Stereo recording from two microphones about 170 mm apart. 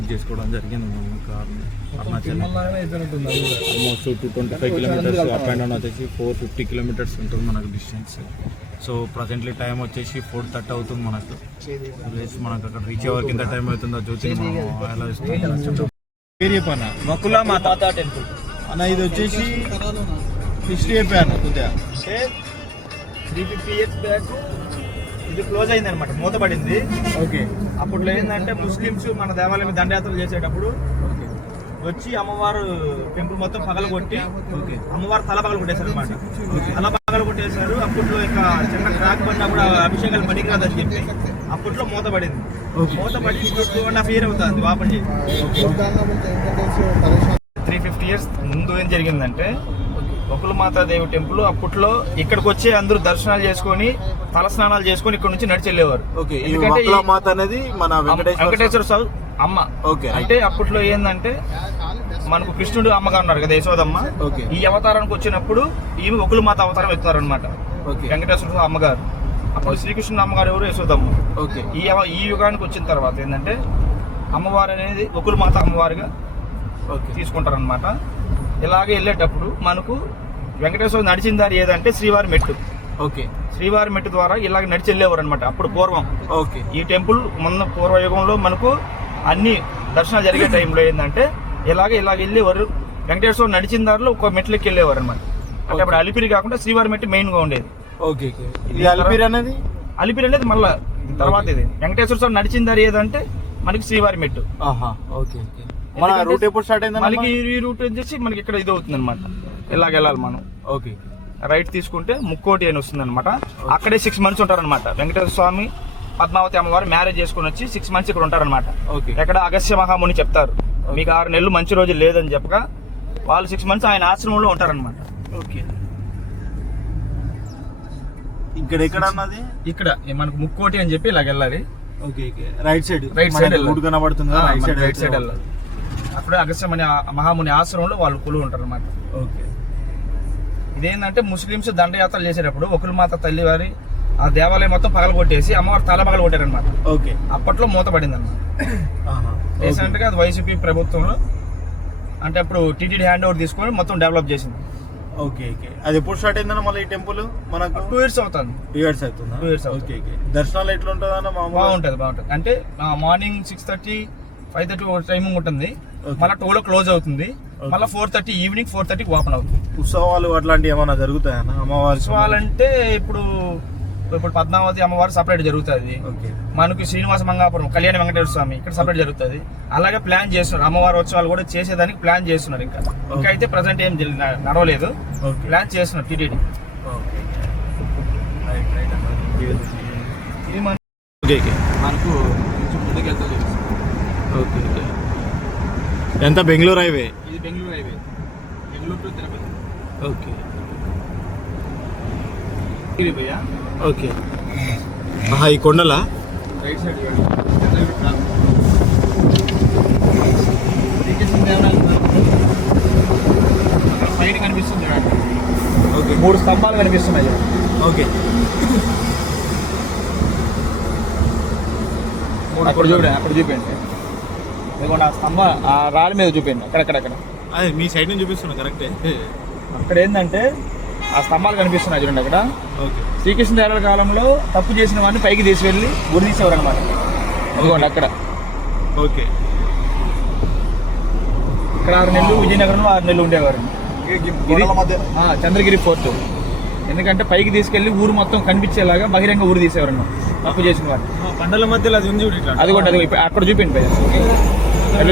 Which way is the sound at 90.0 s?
45° left (ahead or behind).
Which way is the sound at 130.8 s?
55° left (ahead or behind).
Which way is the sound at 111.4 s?
50° left (ahead or behind).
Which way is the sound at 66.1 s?
45° left (ahead or behind).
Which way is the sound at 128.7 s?
5° right (ahead or behind).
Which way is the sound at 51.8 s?
50° left (ahead or behind).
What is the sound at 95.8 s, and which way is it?
A man's voice, 45° left (ahead or behind).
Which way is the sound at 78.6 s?
45° left (ahead or behind).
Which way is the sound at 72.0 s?
50° left (ahead or behind).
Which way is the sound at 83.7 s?
45° left (ahead or behind).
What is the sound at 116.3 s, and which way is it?
A man's voice, 45° left (ahead or behind).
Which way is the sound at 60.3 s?
45° left (ahead or behind).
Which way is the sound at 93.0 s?
45° left (ahead or behind).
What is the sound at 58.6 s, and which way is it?
Speech, 45° left (ahead or behind).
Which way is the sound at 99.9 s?
45° left (ahead or behind).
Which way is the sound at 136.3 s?
55° left (ahead or behind).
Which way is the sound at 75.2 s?
40° left (ahead or behind).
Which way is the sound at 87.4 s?
45° left (ahead or behind).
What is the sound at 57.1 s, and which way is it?
Speech, 10° left (ahead or behind).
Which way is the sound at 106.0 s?
10° left (ahead or behind).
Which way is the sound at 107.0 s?
50° left (ahead or behind).